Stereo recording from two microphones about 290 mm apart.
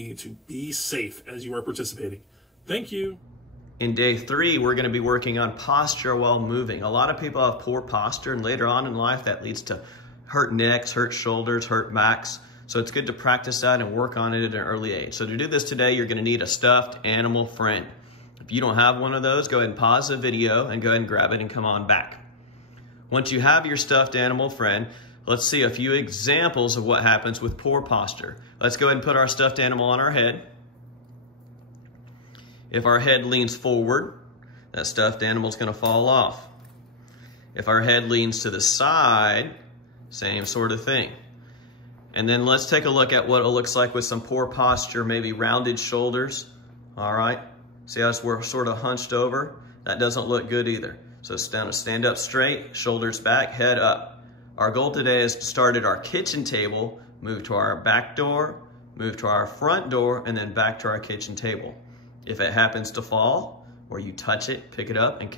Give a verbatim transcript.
to be safe as you are participating. Thank you. In day three, we're going to be working on posture while moving. A lot of people have poor posture, and later on in life that leads to hurt necks, hurt shoulders, hurt backs. So it's good to practice that and work on it at an early age. So to do this today, you're going to need a stuffed animal friend. If you don't have one of those, go ahead and pause the video and go ahead and grab it and come on back. Once you have your stuffed animal friend, let's see a few examples of what happens with poor posture. Let's go ahead and put our stuffed animal on our head. If our head leans forward, that stuffed animal is going to fall off. If our head leans to the side, same sort of thing. And then let's take a look at what it looks like with some poor posture, maybe rounded shoulders. All right, see how we're sort of hunched over? That doesn't look good either. So stand, stand up straight, shoulders back, head up. Our goal today is to start at our kitchen table, move to our back door, move to our front door, and then back to our kitchen table. If it happens to fall, or you touch it, pick it up and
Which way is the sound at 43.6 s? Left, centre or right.
Centre.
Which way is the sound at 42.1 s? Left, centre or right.
Centre.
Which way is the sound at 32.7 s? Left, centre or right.
Centre.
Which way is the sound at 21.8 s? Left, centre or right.
Centre.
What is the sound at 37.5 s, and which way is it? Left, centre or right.
Speech, centre.